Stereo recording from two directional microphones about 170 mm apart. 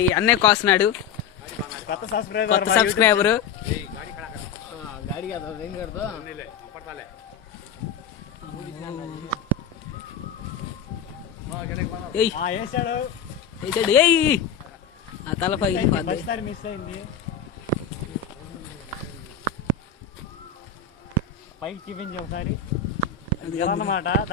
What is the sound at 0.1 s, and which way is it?
Speech, 15° left (ahead or behind).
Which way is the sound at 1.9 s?
65° left (ahead or behind).